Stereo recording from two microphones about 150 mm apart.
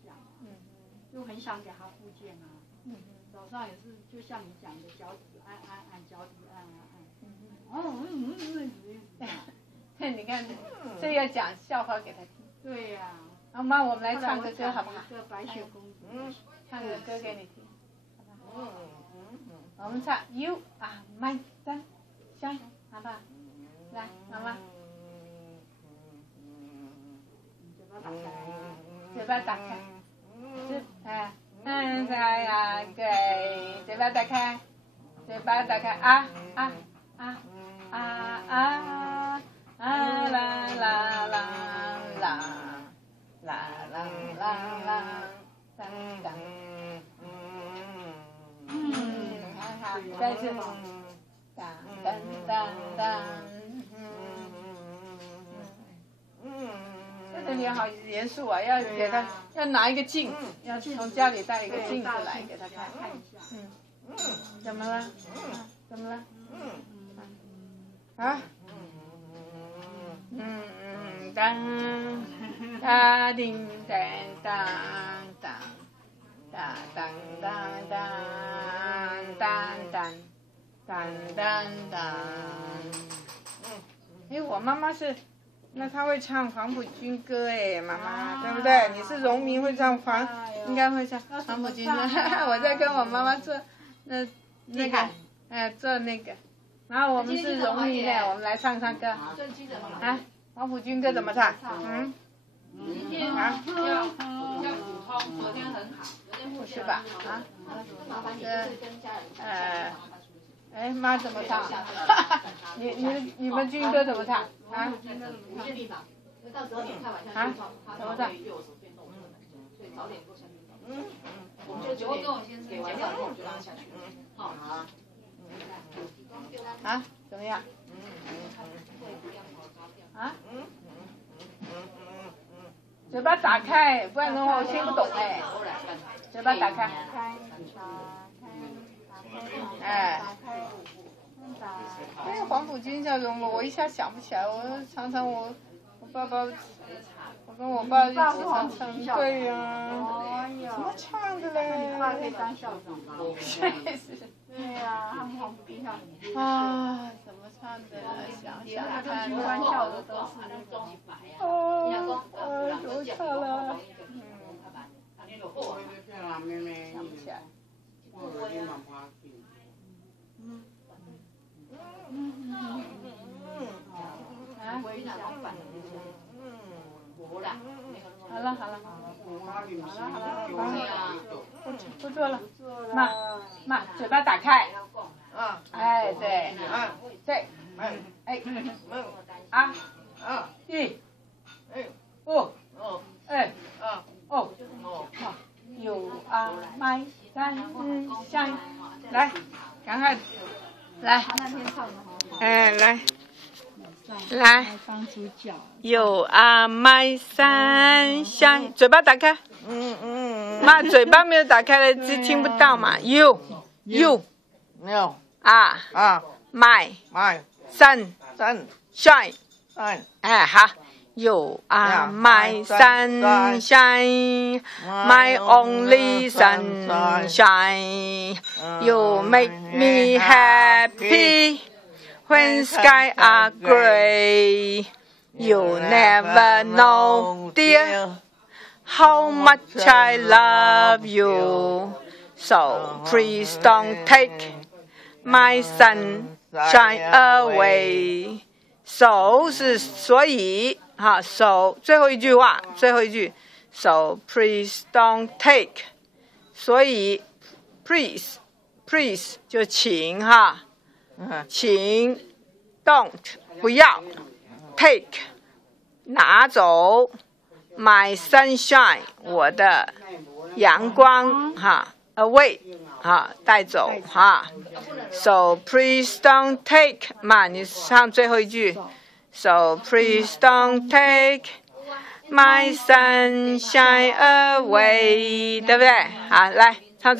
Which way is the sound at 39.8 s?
5° left (ahead or behind).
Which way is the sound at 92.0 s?
20° right (ahead or behind).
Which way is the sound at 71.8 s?
5° right (ahead or behind).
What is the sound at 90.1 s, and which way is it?
Speech, centre (ahead or behind).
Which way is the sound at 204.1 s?
5° right (ahead or behind).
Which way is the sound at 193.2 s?
Centre (ahead or behind).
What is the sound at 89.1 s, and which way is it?
A woman's voice, 15° right (ahead or behind).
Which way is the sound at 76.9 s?
5° left (ahead or behind).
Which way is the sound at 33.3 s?
10° left (ahead or behind).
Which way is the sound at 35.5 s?
10° right (ahead or behind).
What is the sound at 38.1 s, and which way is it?
Music, 5° left (ahead or behind).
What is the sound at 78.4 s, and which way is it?
A woman's voice, 10° right (ahead or behind).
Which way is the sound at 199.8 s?
10° right (ahead or behind).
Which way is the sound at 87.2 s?
20° right (ahead or behind).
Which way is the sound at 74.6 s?
Centre (ahead or behind).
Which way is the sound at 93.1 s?
20° right (ahead or behind).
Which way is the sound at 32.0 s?
5° right (ahead or behind).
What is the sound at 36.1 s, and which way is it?
A woman's voice, centre (ahead or behind).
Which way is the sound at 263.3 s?
Centre (ahead or behind).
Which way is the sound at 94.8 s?
5° left (ahead or behind).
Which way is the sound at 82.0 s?
Centre (ahead or behind).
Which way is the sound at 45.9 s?
5° left (ahead or behind).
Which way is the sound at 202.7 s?
45° right (ahead or behind).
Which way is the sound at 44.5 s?
5° left (ahead or behind).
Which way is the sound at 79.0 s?
5° left (ahead or behind).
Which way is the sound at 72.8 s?
20° right (ahead or behind).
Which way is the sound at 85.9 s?
15° right (ahead or behind).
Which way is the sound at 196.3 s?
5° right (ahead or behind).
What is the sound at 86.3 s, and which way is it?
Music, 5° right (ahead or behind).